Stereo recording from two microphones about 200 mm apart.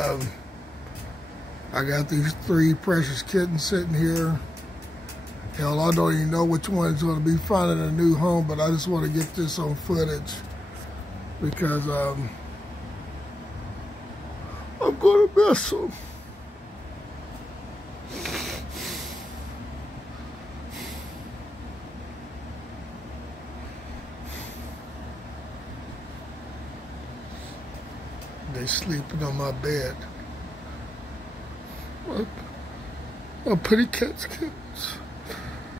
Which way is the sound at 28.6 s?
5° left (ahead or behind).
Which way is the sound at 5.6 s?
Centre (ahead or behind).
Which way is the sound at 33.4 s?
5° left (ahead or behind).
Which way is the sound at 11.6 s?
10° left (ahead or behind).